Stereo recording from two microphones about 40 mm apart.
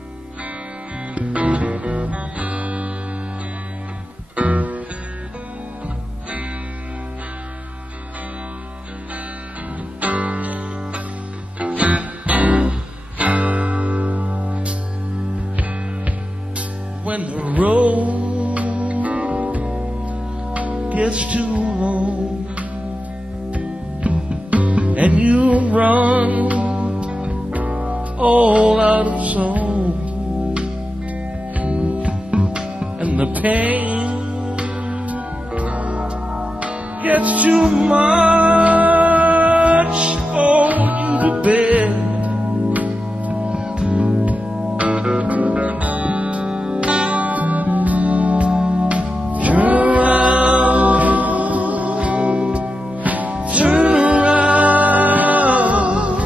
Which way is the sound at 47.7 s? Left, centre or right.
Right.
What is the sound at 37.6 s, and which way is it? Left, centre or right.
Music, right.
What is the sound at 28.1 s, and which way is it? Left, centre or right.
Music, right.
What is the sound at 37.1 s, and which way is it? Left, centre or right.
Music, right.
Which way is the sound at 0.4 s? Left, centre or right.
Right.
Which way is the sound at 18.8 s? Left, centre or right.
Right.